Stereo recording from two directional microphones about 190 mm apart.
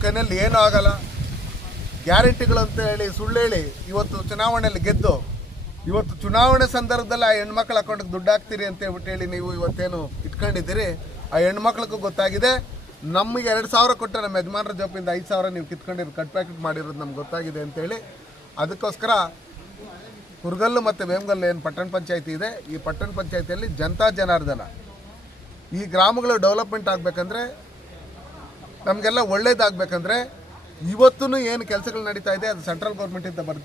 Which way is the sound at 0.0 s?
Centre (ahead or behind).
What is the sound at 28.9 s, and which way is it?
A man's voice, centre (ahead or behind).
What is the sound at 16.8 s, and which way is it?
A man's voice, 5° left (ahead or behind).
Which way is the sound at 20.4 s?
5° left (ahead or behind).